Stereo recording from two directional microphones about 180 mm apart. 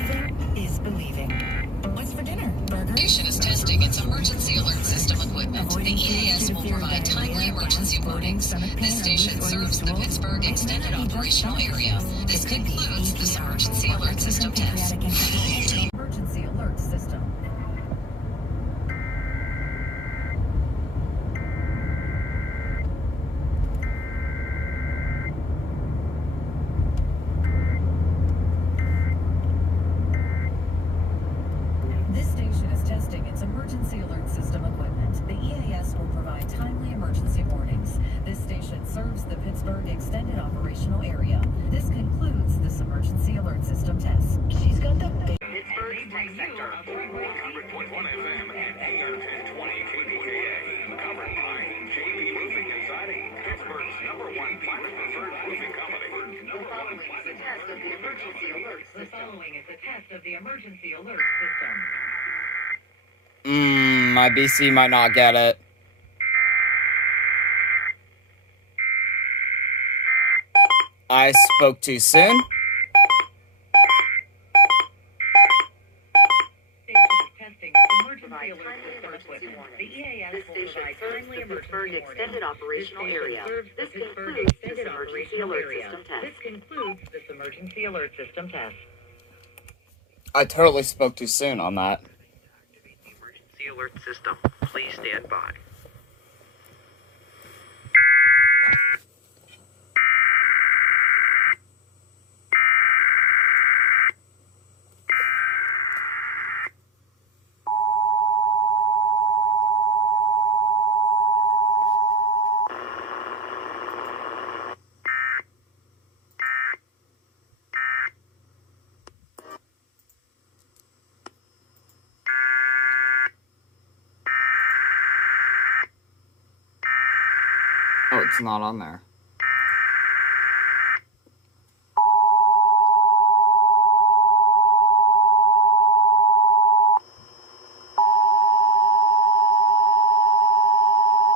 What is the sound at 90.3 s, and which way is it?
Speech, 25° left (ahead or behind).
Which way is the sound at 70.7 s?
25° left (ahead or behind).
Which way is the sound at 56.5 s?
25° left (ahead or behind).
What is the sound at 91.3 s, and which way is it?
Speech, 55° left (ahead or behind).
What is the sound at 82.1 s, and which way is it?
Speech, 25° left (ahead or behind).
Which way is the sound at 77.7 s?
20° left (ahead or behind).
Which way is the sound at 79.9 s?
45° left (ahead or behind).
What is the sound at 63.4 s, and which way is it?
Speech, 25° left (ahead or behind).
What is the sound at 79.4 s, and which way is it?
Television, 20° left (ahead or behind).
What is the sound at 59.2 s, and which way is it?
Speech, 45° left (ahead or behind).